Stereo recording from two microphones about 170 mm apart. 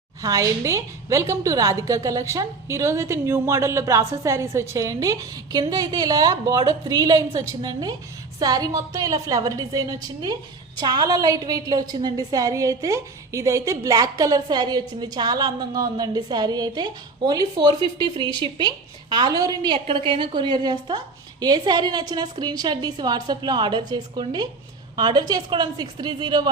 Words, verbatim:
Hi అండి, welcome to Radhika collection. ఈరోజు అయితే న్యూ మోడల్లో బ్రాసో శారీస్ వచ్చాయండి. కింద అయితే ఇలా బార్డర్ త్రీ లైన్స్ వచ్చిందండి. శారీ మొత్తం ఇలా ఫ్లవర్ డిజైన్ వచ్చింది. చాలా లైట్ వెయిట్లో వచ్చిందండి శారీ అయితే. ఇదైతే బ్లాక్ కలర్ శారీ వచ్చింది. చాలా అందంగా ఉందండి శారీ అయితే. Only four fifty free shipping. All over India ఎక్కడికైనా కొరియర్ చేస్తా. ఏ శారీ నచ్చినా స్క్రీన్ షాట్ తీసి వాట్సాప్లో ఆర్డర్ చేసుకోండి. ఆర్డర్ చేసుకోవడానికి సిక్స్ త్రీ జీరో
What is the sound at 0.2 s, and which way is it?
A woman's voice, 20° right (ahead or behind).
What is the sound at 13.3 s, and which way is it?
A woman's voice, 20° right (ahead or behind).